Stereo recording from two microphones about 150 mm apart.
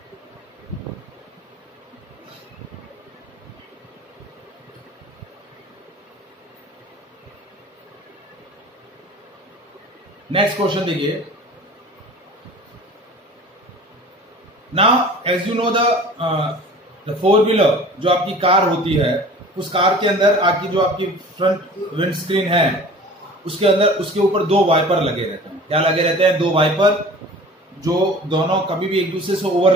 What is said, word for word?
Next question देखिए. Now as you know the the four wheeler जो आपकी car होती है, उस कार के अंदर आपकी जो आपकी फ्रंट विंड स्क्रीन है उसके अंदर उसके ऊपर दो वाइपर लगे रहते हैं. क्या लगे रहते हैं? दो वाइपर, जो दोनों कभी भी एक दूसरे से ओवर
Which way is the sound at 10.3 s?
35° right (ahead or behind).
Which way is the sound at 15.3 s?
35° right (ahead or behind).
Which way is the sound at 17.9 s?
35° right (ahead or behind).